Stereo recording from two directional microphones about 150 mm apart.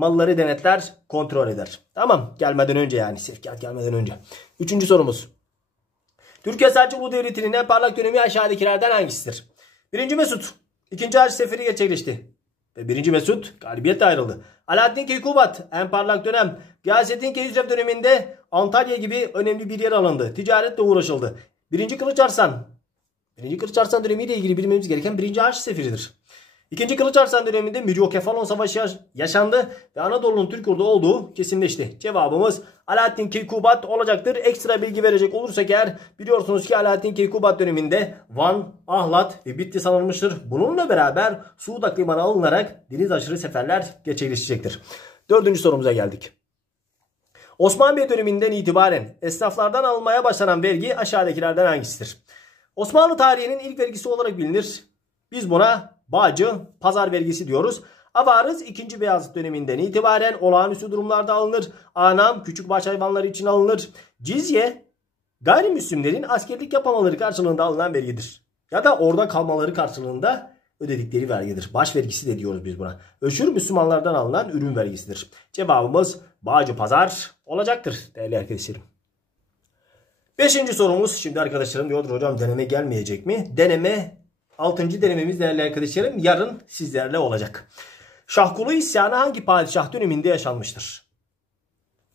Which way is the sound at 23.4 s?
25° left (ahead or behind).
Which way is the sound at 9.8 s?
20° left (ahead or behind).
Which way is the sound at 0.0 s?
10° left (ahead or behind).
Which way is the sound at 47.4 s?
20° left (ahead or behind).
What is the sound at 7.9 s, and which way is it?
Speech, 40° left (ahead or behind).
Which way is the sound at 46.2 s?
25° left (ahead or behind).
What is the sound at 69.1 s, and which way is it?
Speech, 30° left (ahead or behind).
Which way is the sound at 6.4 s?
15° left (ahead or behind).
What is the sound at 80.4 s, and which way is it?
Speech, 20° left (ahead or behind).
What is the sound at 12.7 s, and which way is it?
Speech, 40° left (ahead or behind).